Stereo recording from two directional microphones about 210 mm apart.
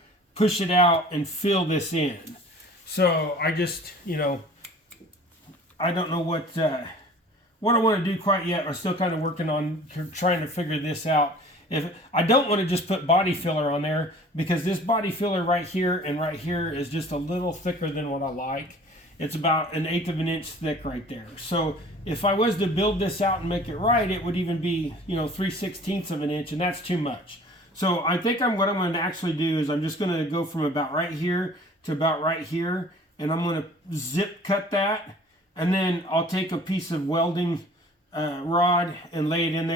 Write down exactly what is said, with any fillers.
push it out and fill this in. So I just, you know, I don't know what uh, what I want to do quite yet. I'm still kind of working on trying to figure this out. If I don't want to just put body filler on there, because this body filler right here and right here is just a little thicker than what I like. It's about an eighth of an inch thick right there. So if I was to build this out and make it right, it would even be, you know, three sixteenths of an inch, and that's too much. So I think I'm what I'm going to actually do is I'm just going to go from about right here to about right here, and I'm going to zip cut that, and then I'll take a piece of welding uh, rod and lay it in there.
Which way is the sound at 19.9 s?
30° left (ahead or behind).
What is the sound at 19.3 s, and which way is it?
Speech, 30° left (ahead or behind).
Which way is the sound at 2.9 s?
50° left (ahead or behind).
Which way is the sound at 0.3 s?
30° left (ahead or behind).